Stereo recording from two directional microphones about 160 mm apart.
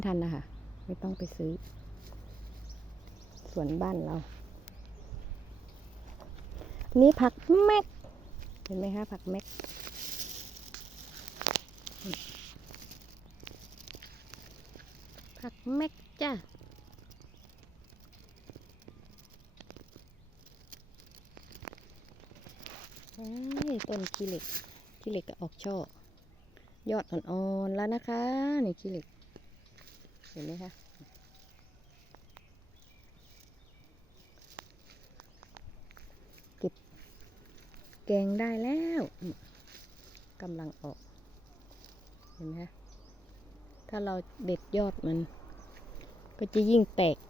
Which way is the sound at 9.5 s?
60° right (ahead or behind).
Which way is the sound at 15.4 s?
20° left (ahead or behind).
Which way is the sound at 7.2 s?
5° right (ahead or behind).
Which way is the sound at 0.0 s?
10° left (ahead or behind).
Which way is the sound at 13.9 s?
90° right.